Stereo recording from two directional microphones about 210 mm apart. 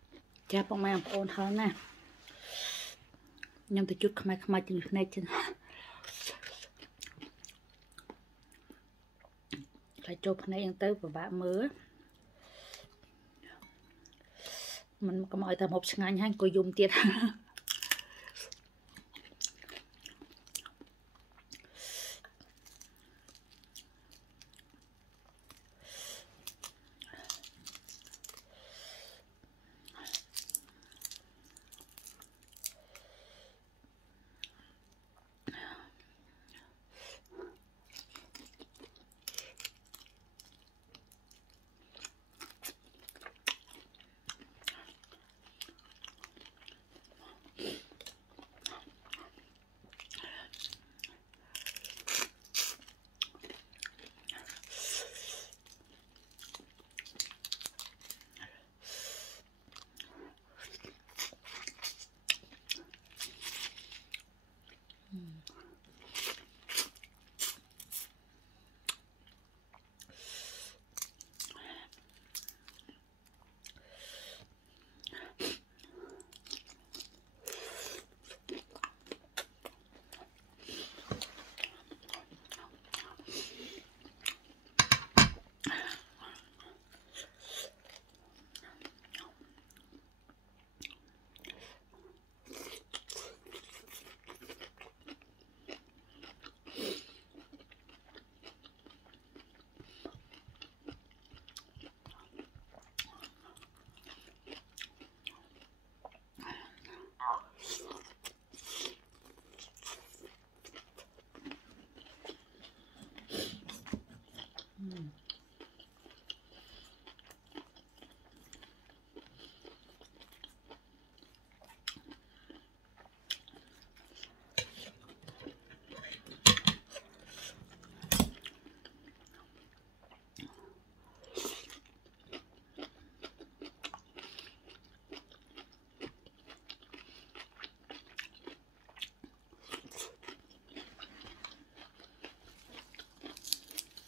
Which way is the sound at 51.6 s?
5° left (ahead or behind).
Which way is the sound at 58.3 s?
10° left (ahead or behind).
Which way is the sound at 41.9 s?
10° left (ahead or behind).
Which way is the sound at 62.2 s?
5° left (ahead or behind).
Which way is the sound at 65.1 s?
10° left (ahead or behind).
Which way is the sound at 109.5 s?
5° left (ahead or behind).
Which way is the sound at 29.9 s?
5° right (ahead or behind).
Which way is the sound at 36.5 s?
5° left (ahead or behind).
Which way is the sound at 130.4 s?
5° left (ahead or behind).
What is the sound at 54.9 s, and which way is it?
Filing, 5° left (ahead or behind).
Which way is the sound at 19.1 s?
10° left (ahead or behind).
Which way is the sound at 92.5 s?
5° left (ahead or behind).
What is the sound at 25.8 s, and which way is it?
Chewing, 5° left (ahead or behind).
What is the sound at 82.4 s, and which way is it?
Biting, 5° left (ahead or behind).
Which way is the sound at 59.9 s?
5° left (ahead or behind).